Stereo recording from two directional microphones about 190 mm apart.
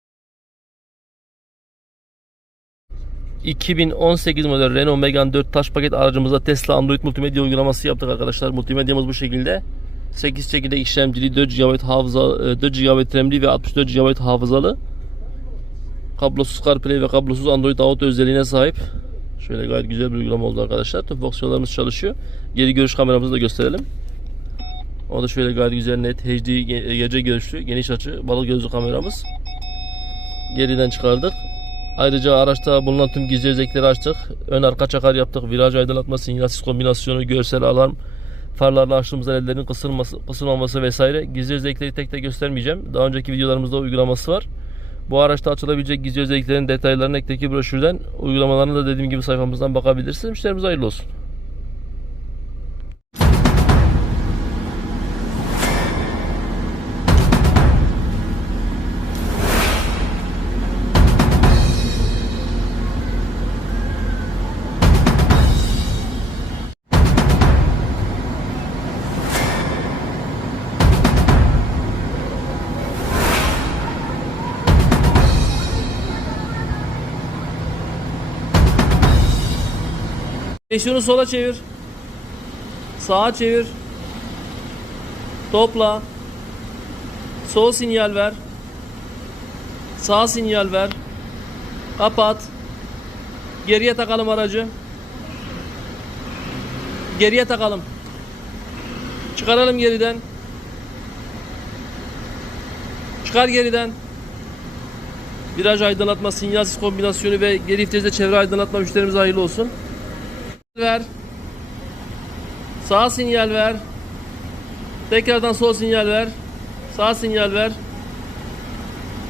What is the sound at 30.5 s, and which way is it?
Speech, 25° right (ahead or behind).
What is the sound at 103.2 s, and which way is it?
A man's voice, 10° right (ahead or behind).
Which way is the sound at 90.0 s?
10° right (ahead or behind).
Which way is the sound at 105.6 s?
10° right (ahead or behind).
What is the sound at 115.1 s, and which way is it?
Speech, 5° right (ahead or behind).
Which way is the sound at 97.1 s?
10° right (ahead or behind).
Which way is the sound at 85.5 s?
5° right (ahead or behind).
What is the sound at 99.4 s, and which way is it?
Speech, 5° right (ahead or behind).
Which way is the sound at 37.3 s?
20° right (ahead or behind).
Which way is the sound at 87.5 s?
10° right (ahead or behind).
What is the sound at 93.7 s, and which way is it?
A man's voice, 10° right (ahead or behind).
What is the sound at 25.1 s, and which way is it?
A man's voice, 15° right (ahead or behind).